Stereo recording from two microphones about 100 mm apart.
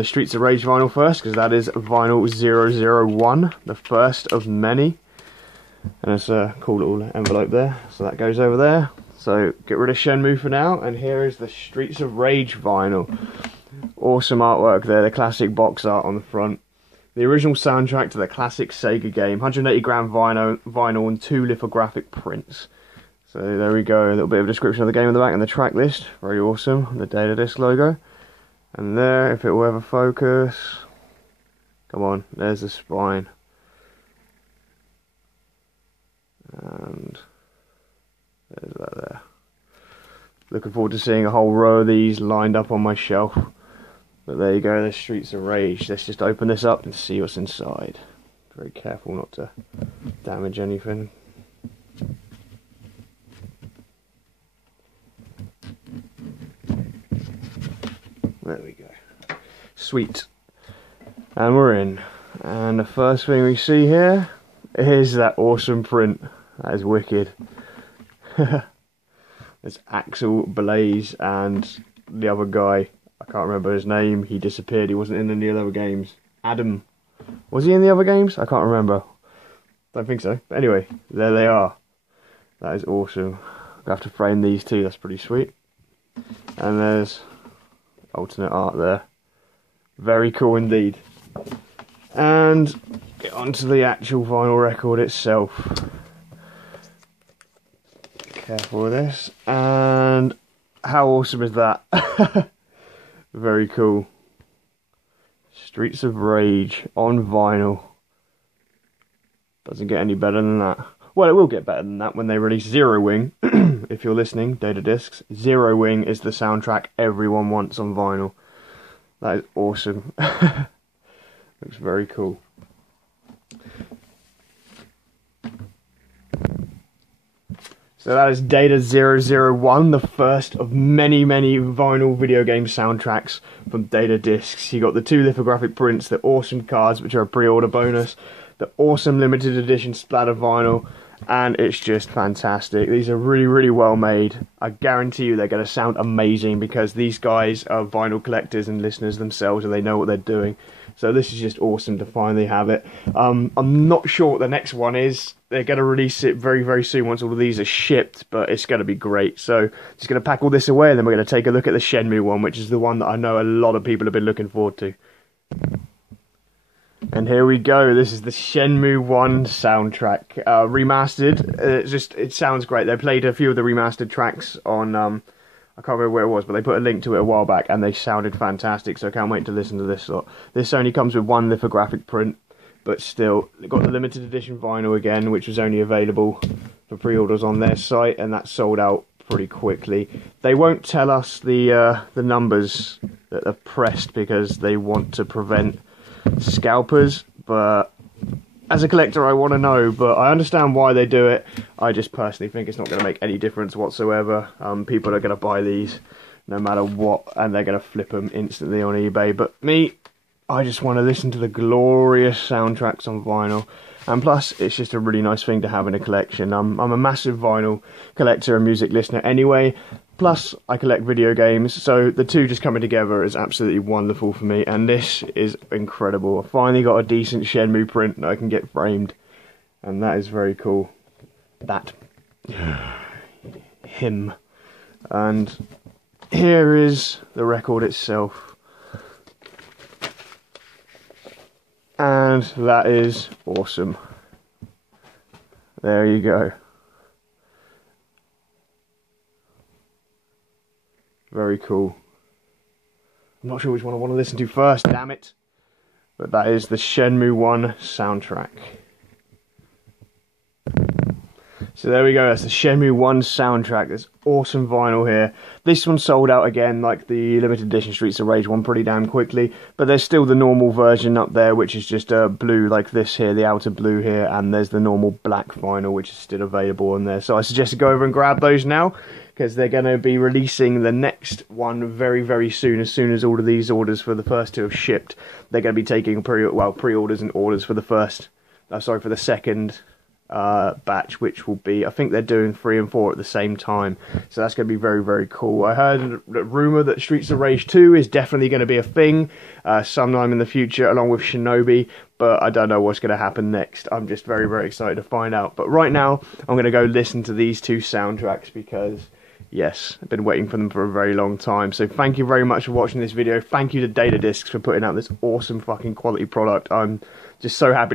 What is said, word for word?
Streets of Rage vinyl first, because that is vinyl zero zero one, the first of many. And it's a cool little envelope there, so that goes over there. So get rid of Shenmue for now, and here is the Streets of Rage vinyl. Awesome artwork there, the classic box art on the front. The original soundtrack to the classic Sega game, one hundred eighty gram vinyl, vinyl and two lithographic prints. So there we go, a little bit of a description of the game on the back and the track list. Very awesome, the Data Disc logo. And there, if it will ever focus, come on, there's the spine. And there's that there. Looking forward to seeing a whole row of these lined up on my shelf. But there you go, the Streets of Rage. Let's just open this up and see what's inside. Very careful not to damage anything. There we go. Sweet. And we're in. And the first thing we see here is that awesome print. That is wicked. It's Axel Blaze and the other guy. I can't remember his name. He disappeared. He wasn't in any of the other games. Adam. Was he in the other games? I can't remember. Don't think so. But anyway, there they are. That is awesome. I have to frame these two. That's pretty sweet. And there's alternate art there. Very cool indeed. And get onto the actual vinyl record itself. Careful with this. And how awesome is that? Very cool. Streets of Rage on vinyl. Doesn't get any better than that. Well, it will get better than that when they release Zero Wing. If you're listening, Data Discs, Zero Wing is the soundtrack everyone wants on vinyl. That is awesome. Looks very cool. So that is Data zero zero one, the first of many, many vinyl video game soundtracks from Data Discs. You got the two lithographic prints, the awesome cards, which are a pre-order bonus, the awesome limited edition splatter vinyl, and it's just fantastic. These are really, really well made. I guarantee you they're going to sound amazing because these guys are vinyl collectors and listeners themselves and they know what they're doing. So this is just awesome to finally have it. Um, I'm not sure what the next one is. They're going to release it very, very soon once all of these are shipped, but it's going to be great. So just going to pack all this away and then we're going to take a look at the Shenmue one, which is the one that I know a lot of people have been looking forward to. And here we go. This is the Shenmue one soundtrack, uh, remastered. Uh, it just it sounds great. They played a few of the remastered tracks on. Um, I can't remember where it was, but they put a link to it a while back, and they sounded fantastic. So I can't wait to listen to this lot. This only comes with one lithographic print, but still, they got the limited edition vinyl again, which was only available for pre-orders on their site, and that sold out pretty quickly. They won't tell us the uh, the numbers that are pressed because they want to prevent scalpers, but as a collector I want to know, but I understand why they do it. I just personally think it's not going to make any difference whatsoever. Um, people are going to buy these no matter what, and they're going to flip them instantly on eBay, but me, I just want to listen to the glorious soundtracks on vinyl, and plus it's just a really nice thing to have in a collection. I'm, I'm a massive vinyl collector and music listener anyway, plus I collect video games, so the two just coming together is absolutely wonderful for me, and this is incredible. I finally got a decent Shenmue print that I can get framed, and that is very cool. That him. And here is the record itself, and that is awesome. There you go. Very cool. I'm not sure which one I want to listen to first, damn it. But that is the Shenmue one soundtrack. So there we go, that's the Shenmue one soundtrack. There's awesome vinyl here. This one sold out again, like the limited edition Streets of Rage one, pretty damn quickly. But there's still the normal version up there, which is just uh, blue like this here, the outer blue here. And there's the normal black vinyl, which is still available on there. So I suggest you go over and grab those now, because they're going to be releasing the next one very, very soon. As soon as all of these orders for the first two have shipped, they're going to be taking pre well pre-orders and orders for the first, uh, sorry, for the second uh, batch, which will be, I think they're doing three and four at the same time. So that's going to be very, very cool. I heard a rumour that Streets of Rage two is definitely going to be a thing uh, sometime in the future, along with Shinobi. But I don't know what's going to happen next. I'm just very, very excited to find out. But right now, I'm going to go listen to these two soundtracks because, yes, I've been waiting for them for a very long time. So thank you very much for watching this video. Thank you to Data Discs for putting out this awesome fucking quality product. I'm just so happy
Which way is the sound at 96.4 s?
45° right (ahead or behind).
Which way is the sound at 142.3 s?
50° right (ahead or behind).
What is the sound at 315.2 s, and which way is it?
Speech, 25° right (ahead or behind).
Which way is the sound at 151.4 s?
80° right.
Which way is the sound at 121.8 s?
75° right (ahead or behind).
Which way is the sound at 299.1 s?
10° right (ahead or behind).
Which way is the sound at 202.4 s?
45° left (ahead or behind).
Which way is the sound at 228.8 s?
60° right (ahead or behind).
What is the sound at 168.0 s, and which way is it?
Speech, 80° right.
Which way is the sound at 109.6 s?
60° right (ahead or behind).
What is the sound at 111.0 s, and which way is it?
Speech, 55° right (ahead or behind).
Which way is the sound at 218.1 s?
60° right (ahead or behind).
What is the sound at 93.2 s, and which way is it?
Speech, 60° right (ahead or behind).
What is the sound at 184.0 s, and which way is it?
Speech, 90° right.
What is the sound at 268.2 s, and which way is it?
Speech, 55° right (ahead or behind).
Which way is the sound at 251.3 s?
60° right (ahead or behind).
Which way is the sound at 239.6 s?
30° left (ahead or behind).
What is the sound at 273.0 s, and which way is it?
Speech, 70° right (ahead or behind).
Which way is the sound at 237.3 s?
45° right (ahead or behind).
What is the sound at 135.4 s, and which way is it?
Speech, 70° right (ahead or behind).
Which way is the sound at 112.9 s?
65° right (ahead or behind).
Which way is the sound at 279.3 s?
45° right (ahead or behind).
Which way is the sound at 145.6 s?
50° right (ahead or behind).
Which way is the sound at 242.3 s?
80° right.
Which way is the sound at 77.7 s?
45° right (ahead or behind).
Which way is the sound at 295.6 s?
45° right (ahead or behind).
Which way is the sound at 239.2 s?
45° left (ahead or behind).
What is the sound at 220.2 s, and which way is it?
Speech, 60° right (ahead or behind).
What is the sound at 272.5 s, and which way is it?
Speech, 55° right (ahead or behind).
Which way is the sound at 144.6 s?
25° right (ahead or behind).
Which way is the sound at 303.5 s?
25° right (ahead or behind).